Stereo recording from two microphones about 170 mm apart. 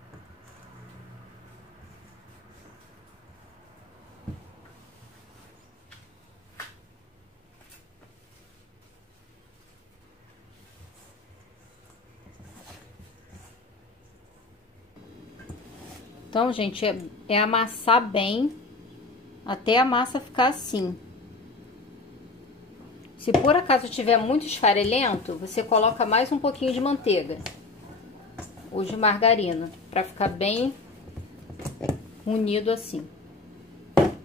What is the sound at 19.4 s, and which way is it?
A woman's voice, 25° left (ahead or behind).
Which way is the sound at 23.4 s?
35° left (ahead or behind).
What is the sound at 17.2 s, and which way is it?
A woman's voice, 35° left (ahead or behind).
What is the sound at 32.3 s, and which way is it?
A woman's voice, 35° left (ahead or behind).